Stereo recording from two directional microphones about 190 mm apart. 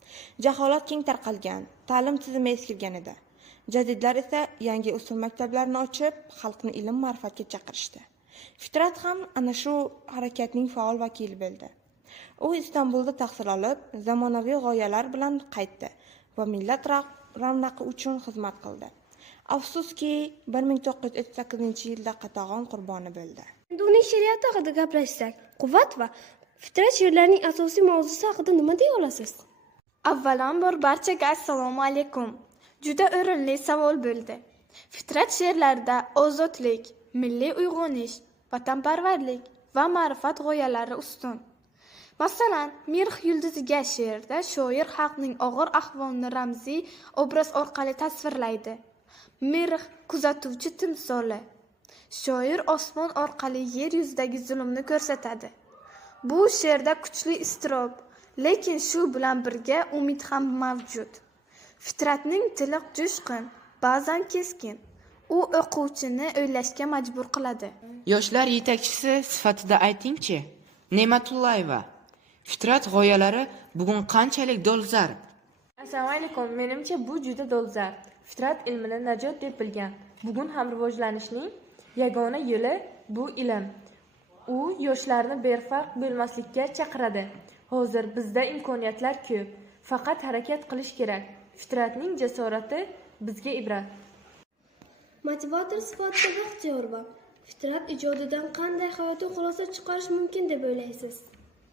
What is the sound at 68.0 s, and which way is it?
Speech, 25° right (ahead or behind).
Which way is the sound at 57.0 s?
Centre (ahead or behind).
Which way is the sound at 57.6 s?
15° left (ahead or behind).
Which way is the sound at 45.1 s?
15° left (ahead or behind).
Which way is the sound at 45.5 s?
Centre (ahead or behind).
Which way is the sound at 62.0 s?
15° left (ahead or behind).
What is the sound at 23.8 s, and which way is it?
A woman's voice, 45° right (ahead or behind).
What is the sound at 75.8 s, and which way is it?
A woman's voice, 15° right (ahead or behind).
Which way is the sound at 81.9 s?
15° right (ahead or behind).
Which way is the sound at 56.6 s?
15° left (ahead or behind).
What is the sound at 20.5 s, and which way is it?
A woman's voice, 35° right (ahead or behind).